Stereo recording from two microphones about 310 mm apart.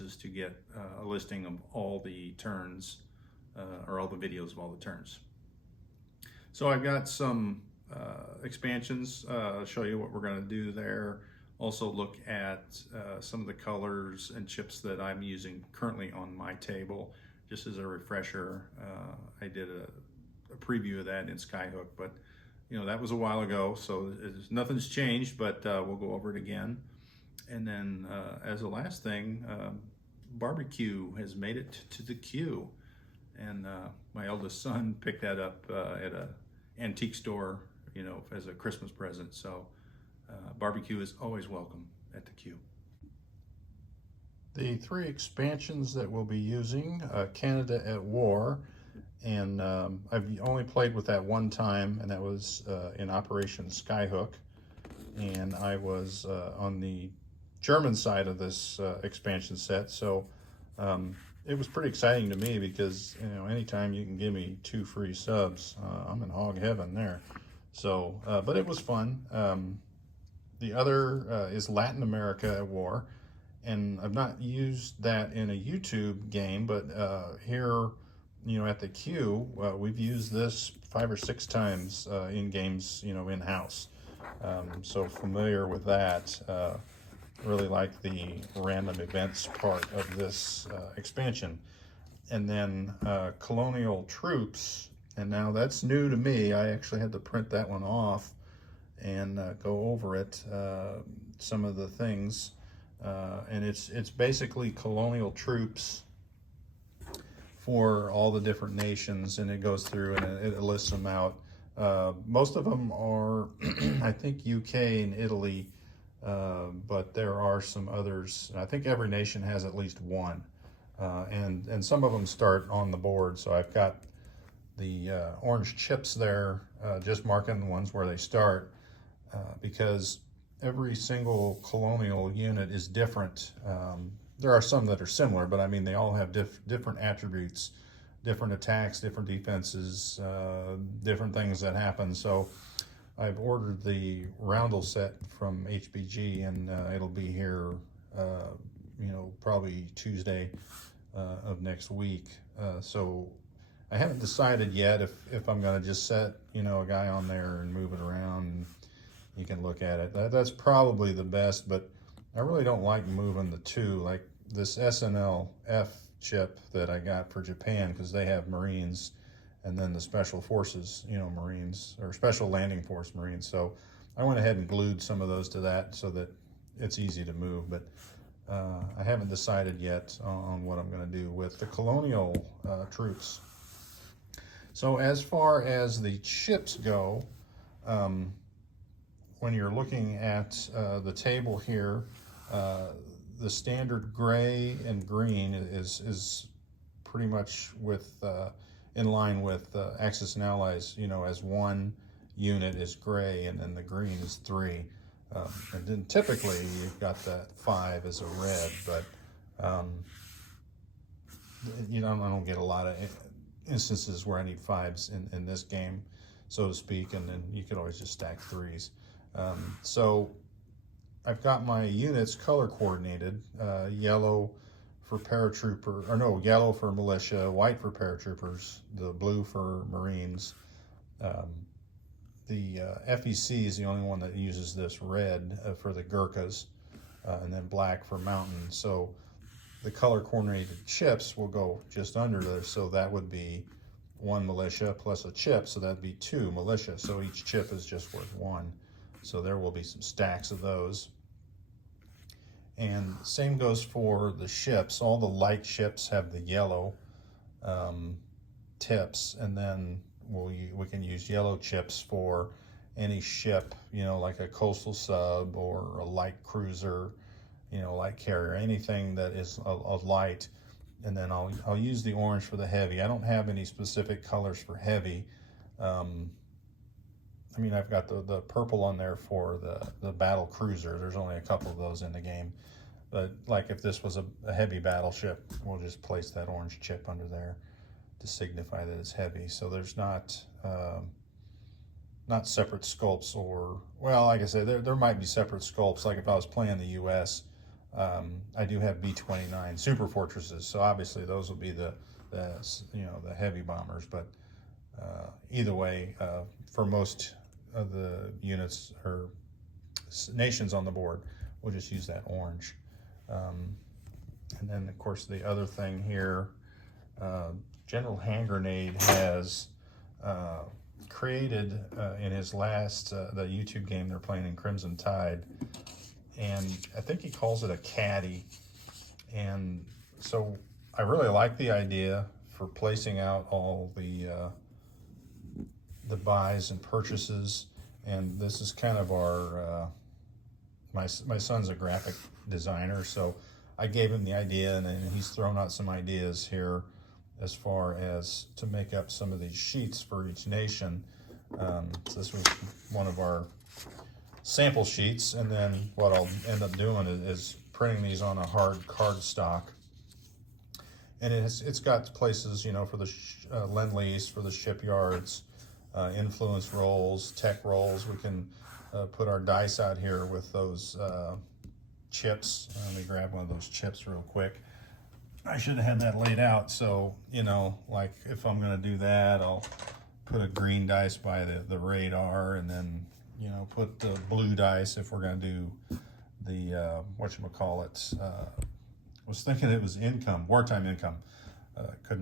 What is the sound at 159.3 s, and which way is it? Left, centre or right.
Speech, centre.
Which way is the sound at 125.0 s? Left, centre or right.
Centre.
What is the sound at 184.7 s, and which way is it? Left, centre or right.
Speech, centre.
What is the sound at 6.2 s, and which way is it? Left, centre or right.
Speech, centre.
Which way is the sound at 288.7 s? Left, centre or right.
Centre.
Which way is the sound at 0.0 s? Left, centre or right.
Centre.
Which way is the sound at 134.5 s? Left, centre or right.
Right.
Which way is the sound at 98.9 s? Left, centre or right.
Centre.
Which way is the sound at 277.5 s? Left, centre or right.
Centre.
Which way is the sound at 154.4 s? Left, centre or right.
Centre.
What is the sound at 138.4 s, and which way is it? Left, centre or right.
Speech, centre.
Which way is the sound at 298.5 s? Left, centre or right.
Centre.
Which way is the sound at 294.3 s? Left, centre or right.
Centre.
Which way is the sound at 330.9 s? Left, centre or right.
Centre.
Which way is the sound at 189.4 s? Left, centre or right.
Centre.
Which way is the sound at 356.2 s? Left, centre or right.
Centre.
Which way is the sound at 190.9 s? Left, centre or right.
Right.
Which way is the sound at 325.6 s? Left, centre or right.
Left.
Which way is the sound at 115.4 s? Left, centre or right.
Centre.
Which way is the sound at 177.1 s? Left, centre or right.
Centre.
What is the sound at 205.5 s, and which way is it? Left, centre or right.
Speech, centre.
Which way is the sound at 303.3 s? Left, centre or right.
Centre.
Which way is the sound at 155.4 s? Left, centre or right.
Centre.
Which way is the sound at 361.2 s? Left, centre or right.
Centre.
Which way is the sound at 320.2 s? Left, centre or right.
Centre.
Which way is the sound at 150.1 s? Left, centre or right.
Centre.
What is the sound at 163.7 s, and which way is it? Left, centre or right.
Speech, centre.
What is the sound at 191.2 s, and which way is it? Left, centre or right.
Speech, centre.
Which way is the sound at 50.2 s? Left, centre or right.
Centre.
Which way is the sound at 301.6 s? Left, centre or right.
Right.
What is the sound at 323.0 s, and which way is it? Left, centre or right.
Speech, centre.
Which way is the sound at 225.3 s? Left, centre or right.
Centre.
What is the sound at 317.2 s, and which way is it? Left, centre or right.
Speech, centre.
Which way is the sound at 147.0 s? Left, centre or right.
Right.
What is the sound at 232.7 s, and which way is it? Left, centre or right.
Speech, centre.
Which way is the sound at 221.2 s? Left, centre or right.
Centre.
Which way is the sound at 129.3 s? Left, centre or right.
Centre.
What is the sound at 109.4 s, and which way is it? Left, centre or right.
Speech, centre.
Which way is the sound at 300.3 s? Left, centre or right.
Centre.